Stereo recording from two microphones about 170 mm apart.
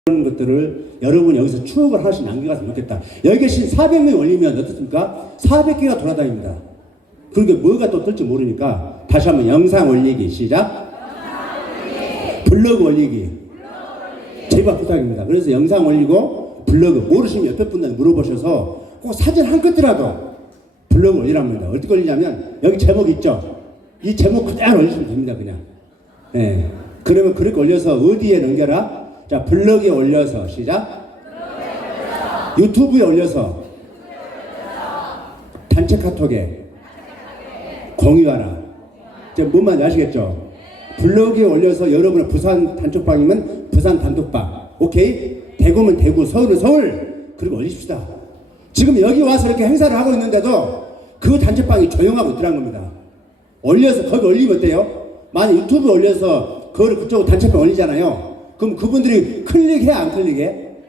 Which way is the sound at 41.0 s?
40° right (ahead or behind).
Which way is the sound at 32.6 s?
40° right (ahead or behind).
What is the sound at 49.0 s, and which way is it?
A man's voice, 40° right (ahead or behind).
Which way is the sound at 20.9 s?
40° right (ahead or behind).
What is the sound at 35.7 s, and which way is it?
Speech, 40° right (ahead or behind).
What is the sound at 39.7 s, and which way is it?
A man's voice, 40° right (ahead or behind).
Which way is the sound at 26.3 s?
40° right (ahead or behind).